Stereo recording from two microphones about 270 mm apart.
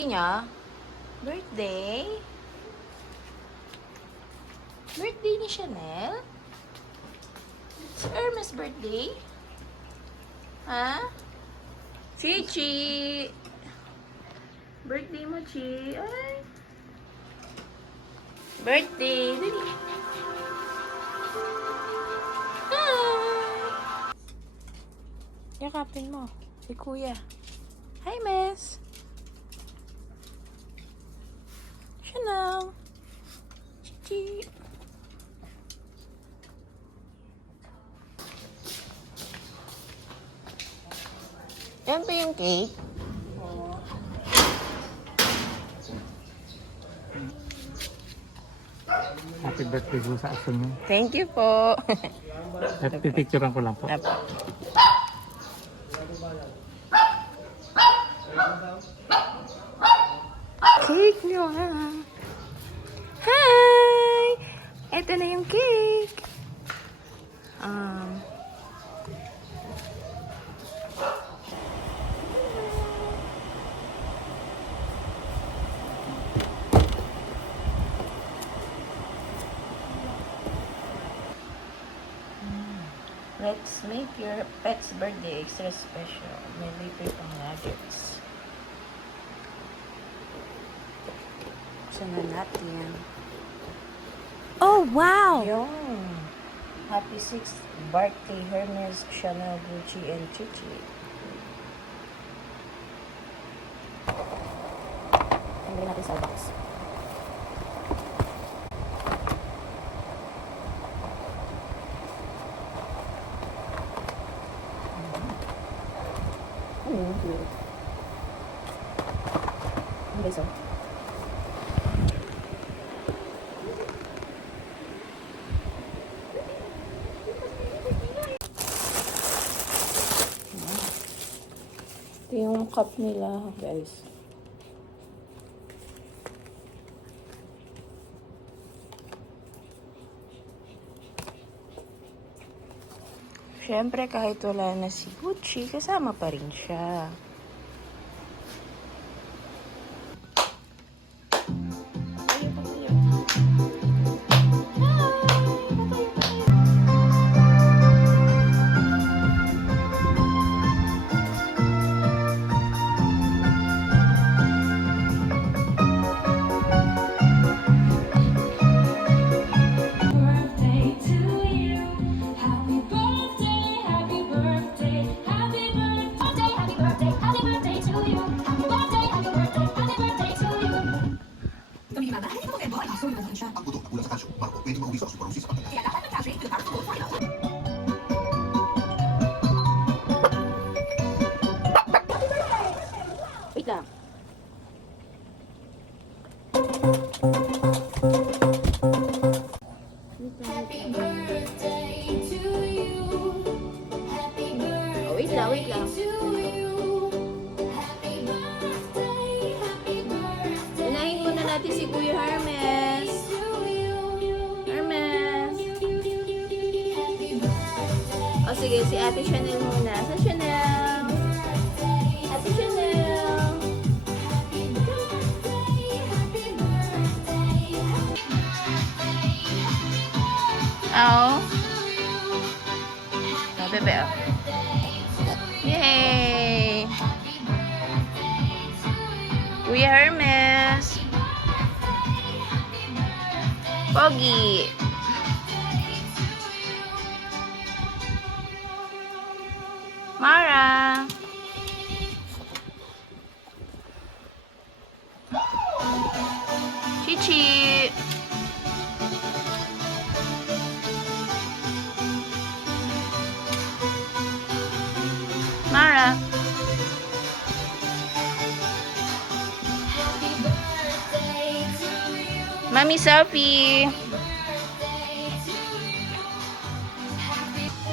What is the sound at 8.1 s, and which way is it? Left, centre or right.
Speech, centre.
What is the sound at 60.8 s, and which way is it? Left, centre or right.
Speech, centre.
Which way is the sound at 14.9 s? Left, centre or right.
Centre.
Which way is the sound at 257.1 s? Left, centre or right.
Centre.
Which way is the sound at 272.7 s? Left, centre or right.
Centre.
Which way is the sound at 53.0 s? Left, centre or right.
Centre.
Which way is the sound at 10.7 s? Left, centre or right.
Centre.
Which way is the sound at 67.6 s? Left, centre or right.
Centre.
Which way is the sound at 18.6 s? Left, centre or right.
Centre.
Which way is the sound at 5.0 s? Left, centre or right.
Centre.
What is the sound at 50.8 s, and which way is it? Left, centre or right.
A woman's voice, centre.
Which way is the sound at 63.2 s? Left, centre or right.
Centre.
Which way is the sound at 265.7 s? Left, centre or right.
Centre.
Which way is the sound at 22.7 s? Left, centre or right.
Centre.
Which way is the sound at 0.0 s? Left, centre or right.
Centre.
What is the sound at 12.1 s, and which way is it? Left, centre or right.
Speech, centre.